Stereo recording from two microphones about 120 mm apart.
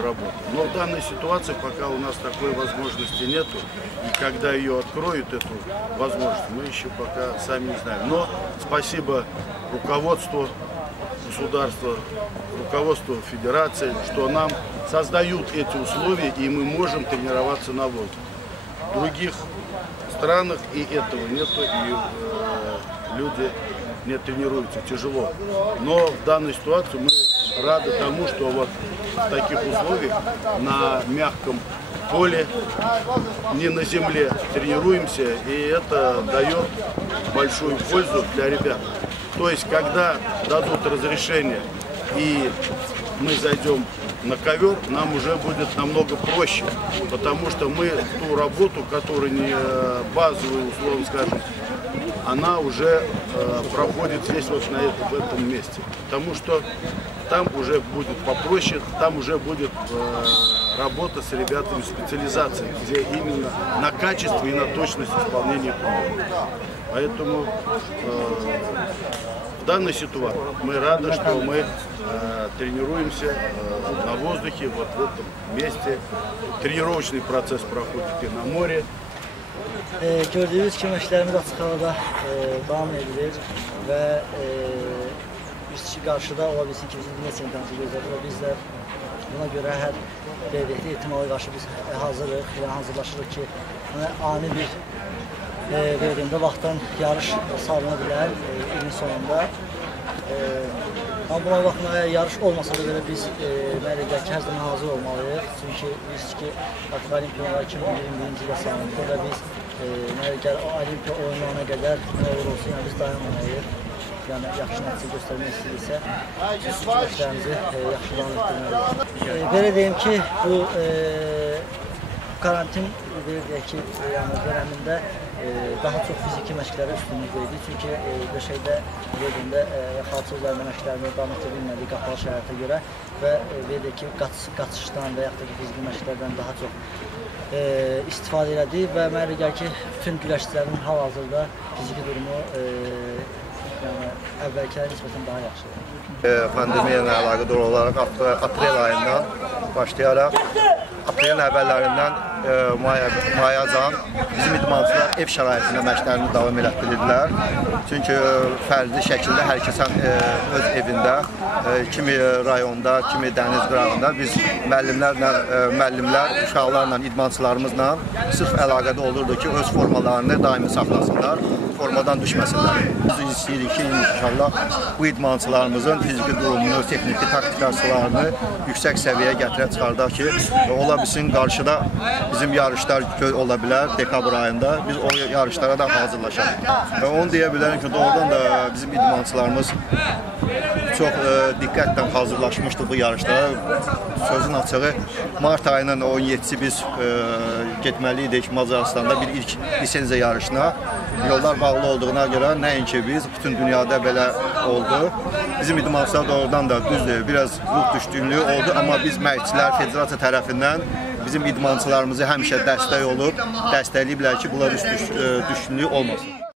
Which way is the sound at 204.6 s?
5° left (ahead or behind).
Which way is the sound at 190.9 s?
Centre (ahead or behind).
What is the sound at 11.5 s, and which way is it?
Speech, centre (ahead or behind).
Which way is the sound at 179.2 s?
Centre (ahead or behind).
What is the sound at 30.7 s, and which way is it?
Speech, 5° right (ahead or behind).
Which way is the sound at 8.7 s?
Centre (ahead or behind).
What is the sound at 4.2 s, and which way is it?
Speech, 5° right (ahead or behind).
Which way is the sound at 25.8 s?
Centre (ahead or behind).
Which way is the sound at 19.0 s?
5° right (ahead or behind).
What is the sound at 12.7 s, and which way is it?
Speech, centre (ahead or behind).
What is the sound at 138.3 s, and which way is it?
Speech, centre (ahead or behind).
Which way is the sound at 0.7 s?
Centre (ahead or behind).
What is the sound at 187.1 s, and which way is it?
Speech, centre (ahead or behind).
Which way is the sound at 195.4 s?
Centre (ahead or behind).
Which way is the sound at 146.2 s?
Centre (ahead or behind).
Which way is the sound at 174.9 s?
Centre (ahead or behind).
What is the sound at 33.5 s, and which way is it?
Speech, 5° right (ahead or behind).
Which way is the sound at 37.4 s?
30° right (ahead or behind).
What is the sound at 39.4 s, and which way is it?
Speech, 5° right (ahead or behind).